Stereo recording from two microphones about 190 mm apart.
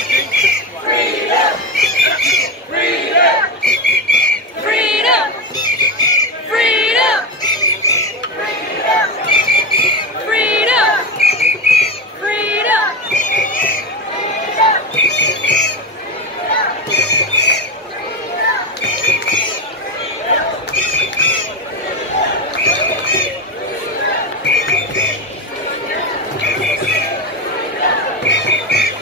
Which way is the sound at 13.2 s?
45° left (ahead or behind).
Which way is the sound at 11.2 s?
35° left (ahead or behind).